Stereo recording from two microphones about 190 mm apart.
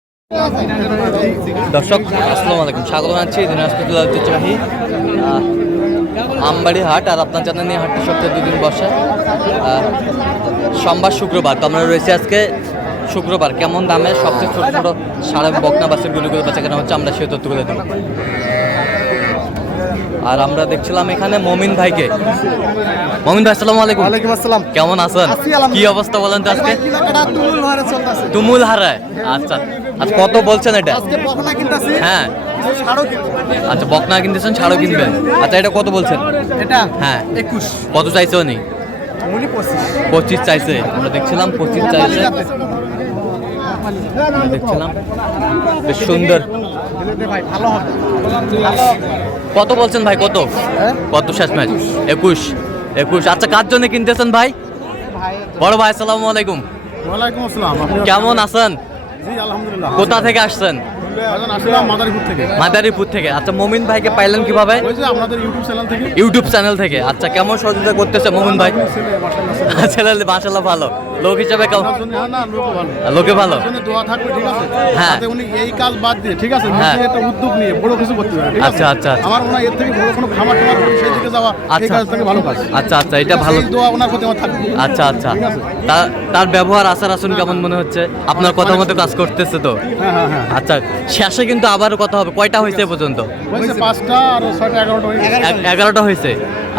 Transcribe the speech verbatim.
দর্শক আসসালামু আলাইকুম, স্বাগত জানাচ্ছি দিনাজপুর জেলার ঐতিহ্যবাহী আমবাড়ি হাট। আর আপনার জানেন এই হাটটি সপ্তাহে দুদিন বসে, সোমবার শুক্রবার। তো আমরা রয়েছি আজকে শুক্রবার। কেমন দামে সবচেয়ে ছোটো ছোটো সাড়ে বকনা বাসের গুলিগুলো বেচা কেনা হচ্ছে আমরা সেই তথ্যগুলো দিই। আর আমরা দেখছিলাম এখানে মমিন ভাইকে। মমিন ভাই আসসালামু আলাইকুম। ওয়ালাইকুম আসসালাম, কেমন আছেন? কি অবস্থা বলেন তো আজকে? তুমুল হারায়। আচ্ছা আচ্ছা, কত বলছেন এটা? হ্যাঁ আচ্ছা, বকনা কিনতেছেন, ছাড়ও কিনবেন। আচ্ছা এটা কত বলছেন? এটা হ্যাঁ একুশ। কত চাইছে উনি? পঁচিশ চাইছে। আমরা দেখছিলাম পঁচিশ চাইছে, দেখছিলাম বেশ সুন্দর। কত বলছেন ভাই? কত কত শেষ ম্যাচ? একুশ একুশ। আচ্ছা কার জন্য কিনতেছেন ভাই? বড় ভাই আসসালামু আলাইকুম। ওয়ালাইকুম আসসালাম, কেমন আছেন? জি আলহামদুলিল্লাহ। কোথা থেকে আসছেন? মাদারীপুর থেকে। মাদারীপুর থেকে। আচ্ছা মমিন ভাইকে পাইলেন কিভাবে? ওই যে আপনাদের ইউটিউব চ্যানেল থেকে। ইউটিউব চ্যানেল থেকে। আচ্ছা কেমন সহযোগিতা করতেছে মমিন ভাই? ছেলে মাশাআল্লাহ ভালো লোক হিসেবে। লোকে ভালো দোয়া থাকবে, ঠিক আছে? হ্যাঁ উনি এই কাজ বাদ দিয়ে, ঠিক আছে, নিজে একটা উদ্যোগ নিয়ে বড় কিছু করতে পারে, ঠিক আছে? আচ্ছা আচ্ছা, আমার মনে হয় এর থেকে বড় কোনো খামার টামার করে সেই দিকে যাওয়া এই কাজ থেকে ভালো কাজ। আচ্ছা আচ্ছা, এটা ভালো দোয়া ওনার প্রতি আমার থাকবে। আচ্ছা আচ্ছা, তার তার ব্যবহার আচার আচরণ কেমন মনে হচ্ছে? আপনার কথা মতো কাজ করতেছে তো? হ্যাঁ হ্যাঁ হ্যাঁ। আচ্ছা শেষে কিন্তু আবারও কথা হবে। কয়টা হয়েছে পর্যন্ত? পাঁচটা আর ছয়টা এগারোটা হয়েছে। এগারোটা হয়েছে।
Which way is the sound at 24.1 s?
15° left (ahead or behind).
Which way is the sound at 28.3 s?
5° right (ahead or behind).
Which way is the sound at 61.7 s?
10° left (ahead or behind).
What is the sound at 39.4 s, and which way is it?
Speech, 15° left (ahead or behind).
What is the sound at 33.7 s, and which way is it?
Speech, 5° right (ahead or behind).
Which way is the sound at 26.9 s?
20° left (ahead or behind).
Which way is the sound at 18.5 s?
50° left (ahead or behind).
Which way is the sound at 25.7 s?
Centre (ahead or behind).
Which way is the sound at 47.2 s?
5° left (ahead or behind).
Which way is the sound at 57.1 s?
10° left (ahead or behind).